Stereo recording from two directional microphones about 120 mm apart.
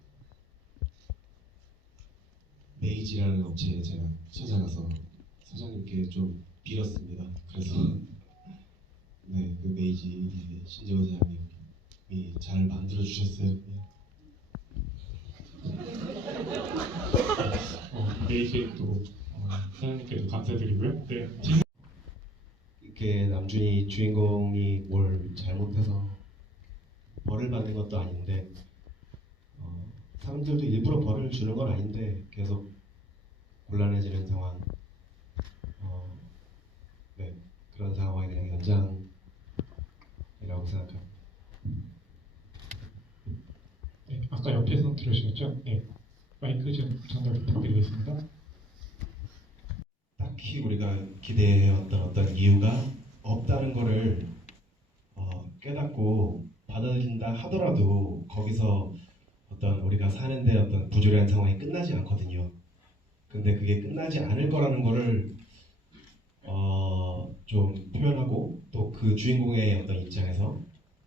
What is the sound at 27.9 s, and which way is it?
Mantra, 50° right (ahead or behind).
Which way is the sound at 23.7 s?
55° right (ahead or behind).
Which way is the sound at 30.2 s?
55° right (ahead or behind).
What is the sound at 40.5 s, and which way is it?
A man's voice, 60° right (ahead or behind).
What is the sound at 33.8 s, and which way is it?
Mantra, 55° right (ahead or behind).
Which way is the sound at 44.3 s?
55° right (ahead or behind).